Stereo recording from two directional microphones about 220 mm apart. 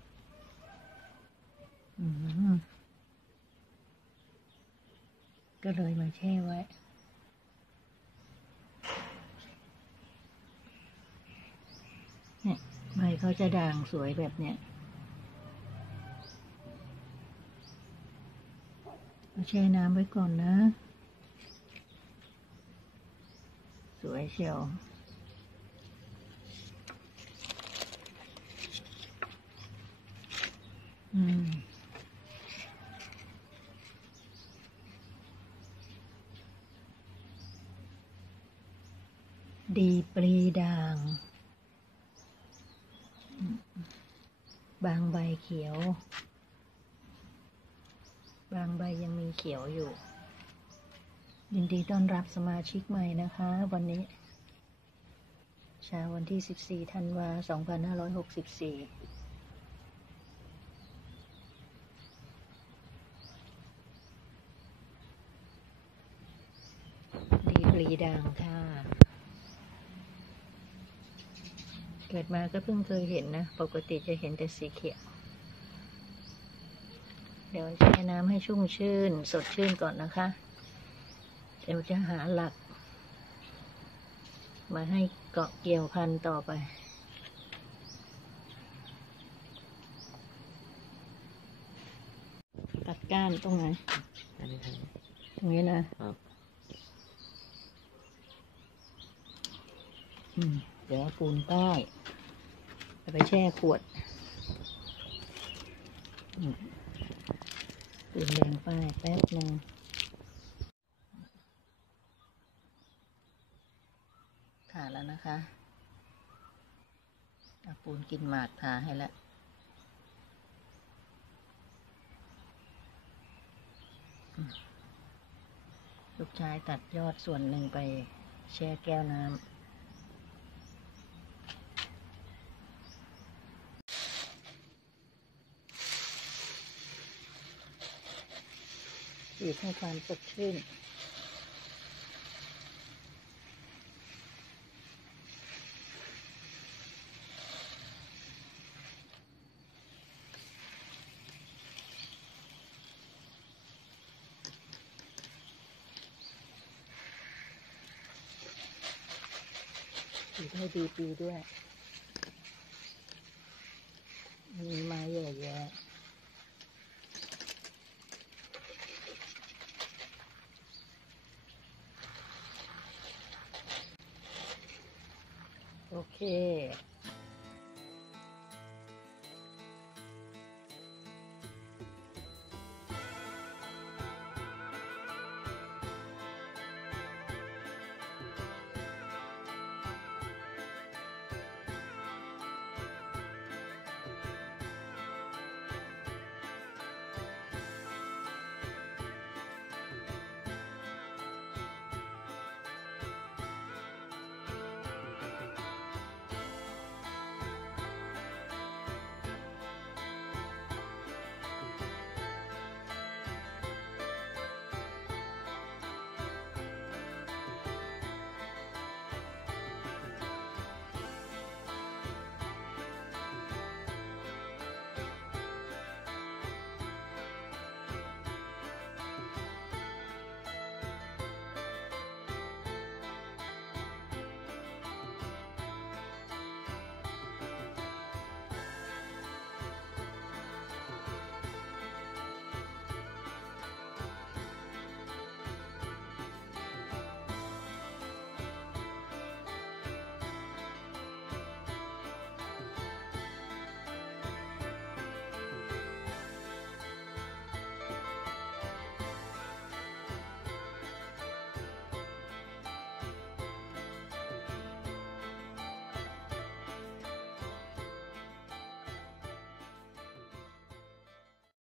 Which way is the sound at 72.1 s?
Centre (ahead or behind).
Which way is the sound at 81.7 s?
Centre (ahead or behind).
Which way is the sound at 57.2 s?
5° right (ahead or behind).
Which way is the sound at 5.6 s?
5° right (ahead or behind).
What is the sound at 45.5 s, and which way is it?
A woman's voice, 5° right (ahead or behind).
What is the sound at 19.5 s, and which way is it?
Speech, 5° right (ahead or behind).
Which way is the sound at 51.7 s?
Centre (ahead or behind).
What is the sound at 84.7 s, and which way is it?
Speech, centre (ahead or behind).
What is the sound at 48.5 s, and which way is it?
A woman's voice, 5° right (ahead or behind).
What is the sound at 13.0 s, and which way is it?
Speech, 5° right (ahead or behind).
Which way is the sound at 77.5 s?
Centre (ahead or behind).